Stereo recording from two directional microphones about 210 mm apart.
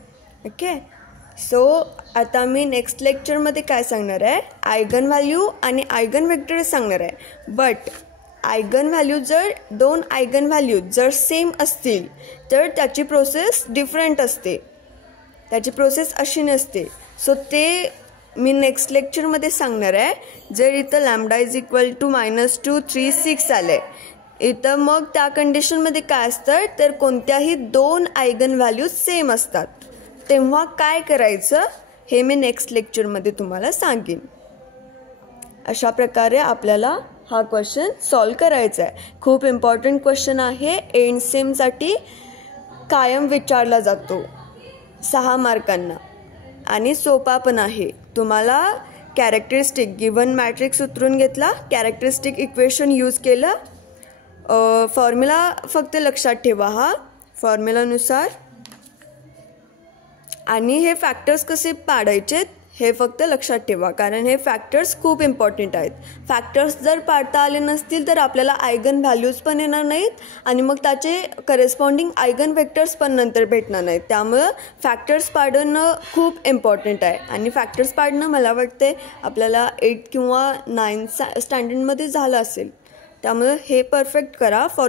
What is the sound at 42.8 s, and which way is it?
A woman's voice, 30° left (ahead or behind).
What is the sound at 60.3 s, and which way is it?
A woman's voice, 40° left (ahead or behind).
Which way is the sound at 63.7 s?
40° left (ahead or behind).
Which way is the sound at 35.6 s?
30° left (ahead or behind).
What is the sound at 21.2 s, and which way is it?
A woman's voice, 40° left (ahead or behind).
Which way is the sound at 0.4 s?
35° left (ahead or behind).